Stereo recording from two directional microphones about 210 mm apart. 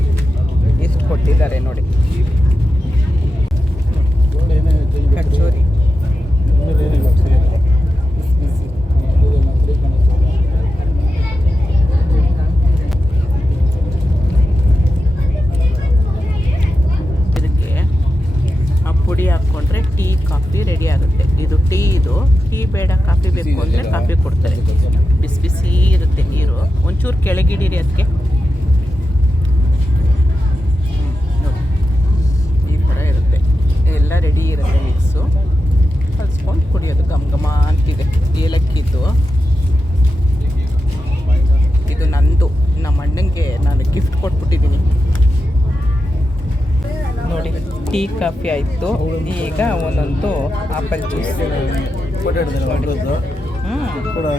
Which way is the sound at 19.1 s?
10° left (ahead or behind).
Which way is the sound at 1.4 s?
5° left (ahead or behind).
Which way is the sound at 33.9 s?
10° left (ahead or behind).